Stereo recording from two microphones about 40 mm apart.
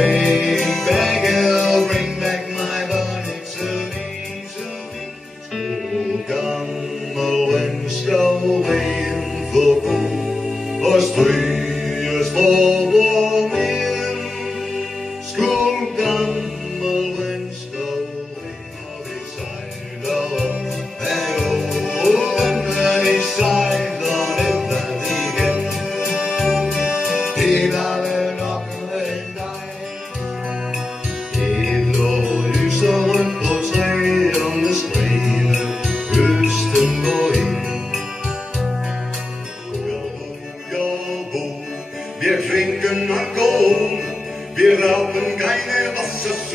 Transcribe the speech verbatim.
Big bagel, bring back my bonnet, Celine, Celine. Gammal vänskap inför bord och stryes på vår men. Skål, gammal vänskap, när vi seglar upp här och när vi seglar utan igen. Hela väl naken en dag, hela ljuset på träden skriver hösten går in. Wir trinken Alkohol, wir rauchen keine Wasser.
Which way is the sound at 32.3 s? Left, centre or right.
Centre.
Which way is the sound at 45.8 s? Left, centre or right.
Centre.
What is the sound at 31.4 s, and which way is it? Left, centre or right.
Music, centre.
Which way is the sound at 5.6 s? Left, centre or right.
Centre.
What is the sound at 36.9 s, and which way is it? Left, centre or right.
Jingle bell, centre.